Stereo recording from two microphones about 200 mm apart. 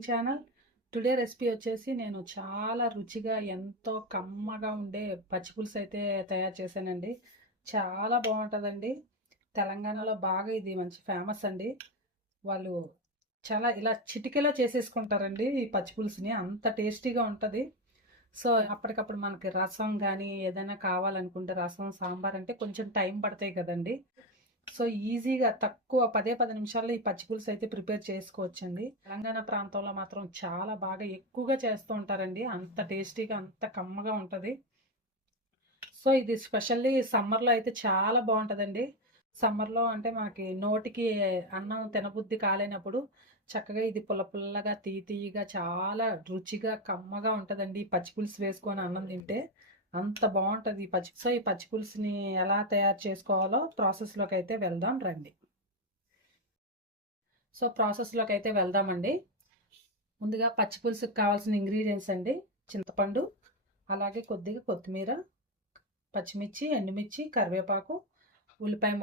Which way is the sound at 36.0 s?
50° right (ahead or behind).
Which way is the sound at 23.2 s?
55° right (ahead or behind).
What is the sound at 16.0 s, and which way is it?
Speech, 45° right (ahead or behind).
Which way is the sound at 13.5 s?
45° right (ahead or behind).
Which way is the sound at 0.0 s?
45° right (ahead or behind).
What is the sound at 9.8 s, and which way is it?
Speech, 45° right (ahead or behind).